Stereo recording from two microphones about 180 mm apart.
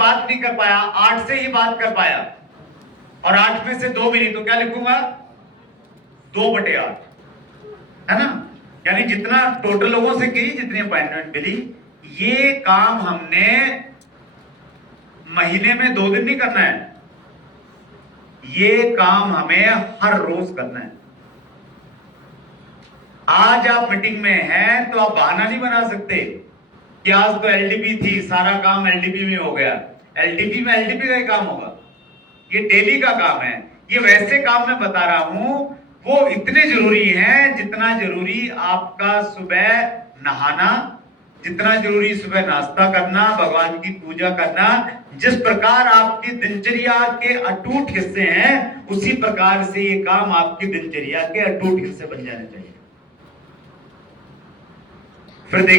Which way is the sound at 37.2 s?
65° right (ahead or behind).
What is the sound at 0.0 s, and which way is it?
A man's voice, 65° right (ahead or behind).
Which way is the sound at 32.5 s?
65° right (ahead or behind).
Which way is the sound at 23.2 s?
75° right (ahead or behind).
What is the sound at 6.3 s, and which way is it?
A man's voice, 80° right.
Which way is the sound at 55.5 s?
70° right (ahead or behind).